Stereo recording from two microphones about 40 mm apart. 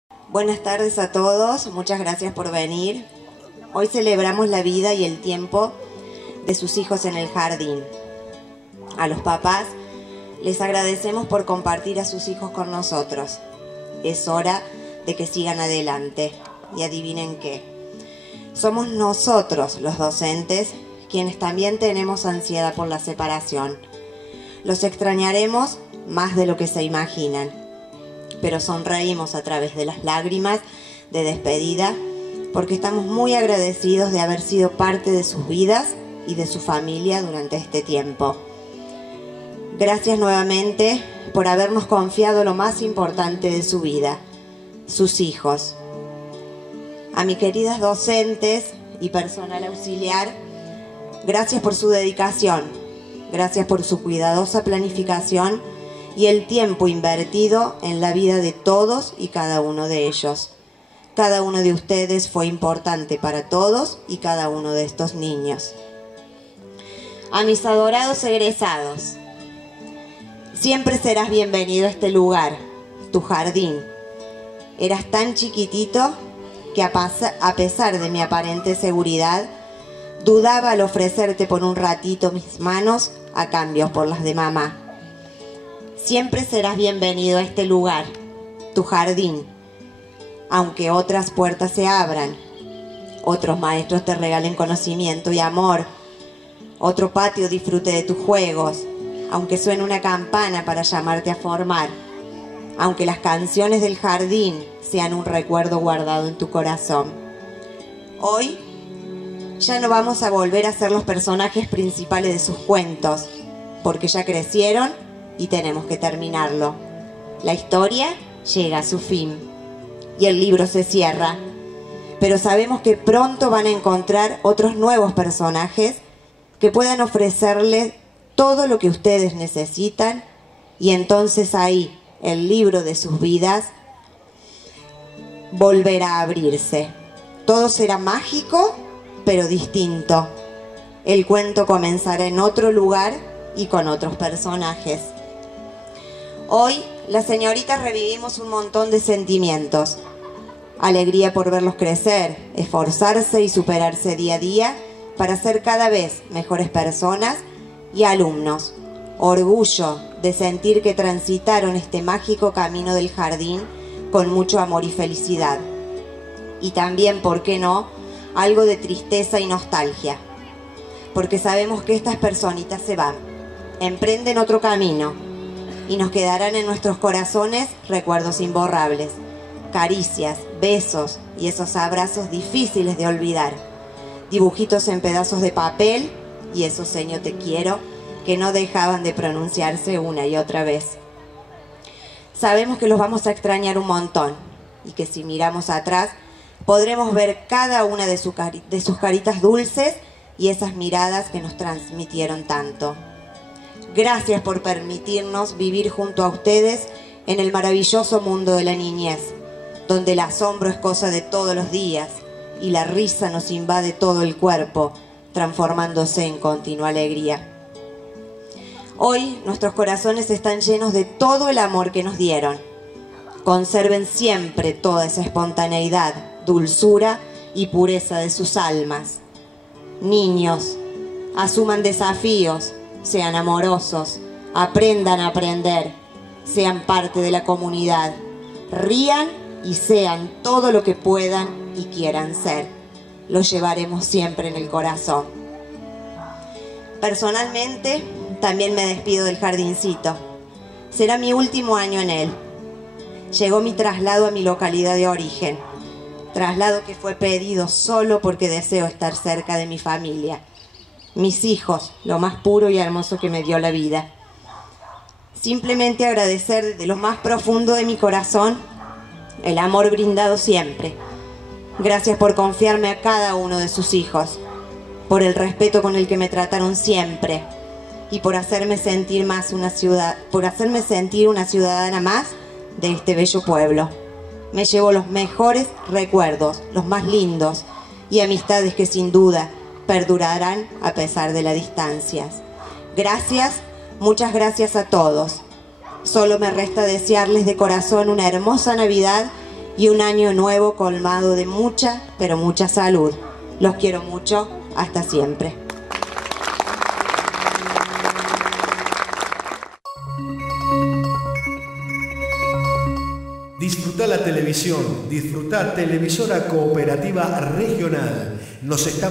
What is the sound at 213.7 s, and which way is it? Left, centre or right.
Speech, left.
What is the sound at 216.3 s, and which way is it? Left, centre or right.
Speech, centre.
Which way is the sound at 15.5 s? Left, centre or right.
Right.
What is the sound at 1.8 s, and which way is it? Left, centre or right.
Speech, centre.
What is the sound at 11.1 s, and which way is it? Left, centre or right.
Speech, centre.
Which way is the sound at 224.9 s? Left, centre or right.
Centre.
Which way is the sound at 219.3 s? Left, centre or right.
Left.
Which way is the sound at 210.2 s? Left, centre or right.
Centre.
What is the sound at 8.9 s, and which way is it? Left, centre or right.
Speech, centre.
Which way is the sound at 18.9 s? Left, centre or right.
Right.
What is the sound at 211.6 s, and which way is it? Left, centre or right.
Speech, right.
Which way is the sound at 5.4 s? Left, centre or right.
Right.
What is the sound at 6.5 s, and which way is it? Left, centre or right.
Speech, centre.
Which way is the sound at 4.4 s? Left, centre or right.
Right.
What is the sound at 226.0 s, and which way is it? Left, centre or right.
Speech, centre.